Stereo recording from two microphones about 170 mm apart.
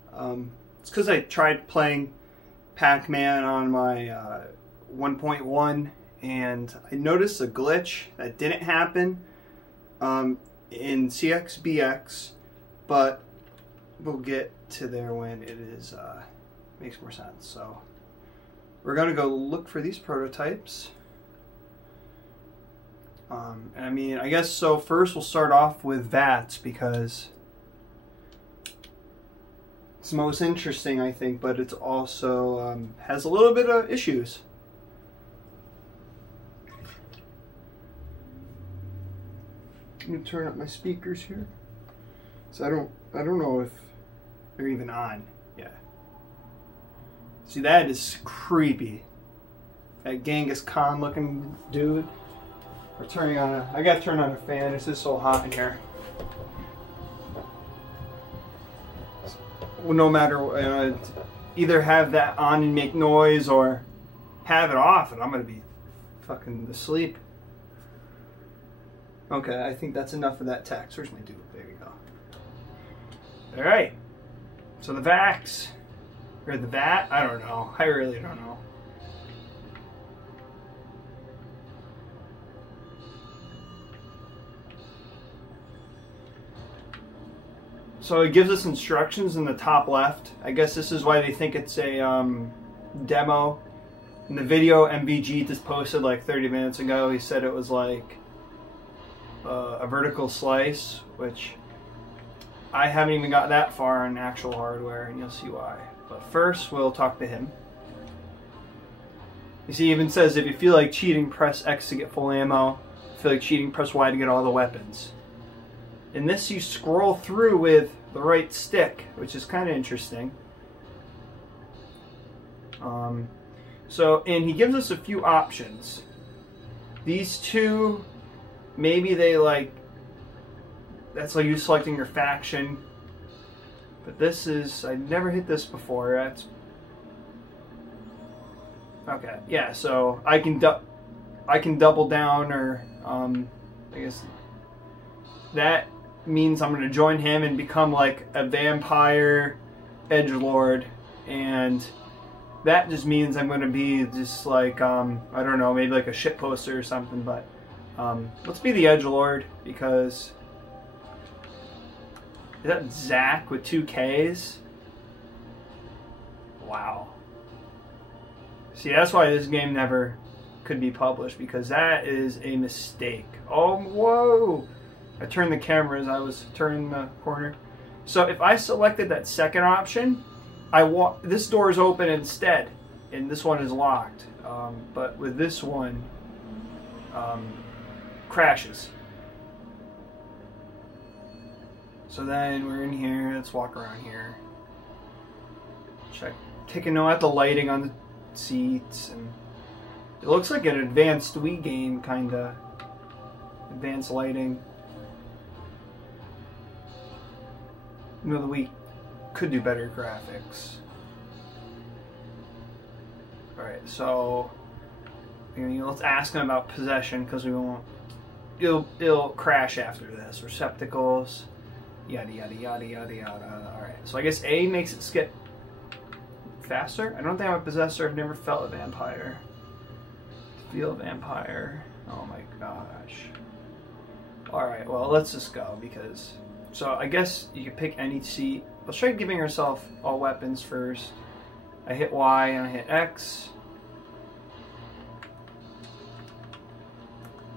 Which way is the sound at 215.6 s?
10° left (ahead or behind).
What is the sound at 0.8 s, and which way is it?
Speech, centre (ahead or behind).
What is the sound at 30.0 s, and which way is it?
Speech, 10° right (ahead or behind).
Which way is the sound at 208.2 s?
5° left (ahead or behind).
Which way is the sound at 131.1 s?
10° left (ahead or behind).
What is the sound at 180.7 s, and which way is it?
Speech, 10° left (ahead or behind).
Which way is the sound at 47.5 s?
5° right (ahead or behind).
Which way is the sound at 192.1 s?
5° left (ahead or behind).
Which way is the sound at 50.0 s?
Centre (ahead or behind).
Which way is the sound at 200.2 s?
10° left (ahead or behind).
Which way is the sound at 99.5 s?
10° left (ahead or behind).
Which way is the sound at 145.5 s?
10° left (ahead or behind).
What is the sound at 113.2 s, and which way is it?
Speech, 10° left (ahead or behind).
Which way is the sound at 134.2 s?
10° left (ahead or behind).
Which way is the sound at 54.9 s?
20° left (ahead or behind).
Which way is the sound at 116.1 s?
10° left (ahead or behind).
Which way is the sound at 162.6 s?
10° left (ahead or behind).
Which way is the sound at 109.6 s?
5° left (ahead or behind).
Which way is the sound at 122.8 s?
10° left (ahead or behind).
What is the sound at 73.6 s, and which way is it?
Speech, 10° left (ahead or behind).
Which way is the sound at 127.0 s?
10° left (ahead or behind).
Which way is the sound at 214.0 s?
10° left (ahead or behind).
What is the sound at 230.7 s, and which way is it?
Speech, 5° left (ahead or behind).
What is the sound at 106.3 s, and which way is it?
Speech, 10° left (ahead or behind).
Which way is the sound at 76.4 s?
10° left (ahead or behind).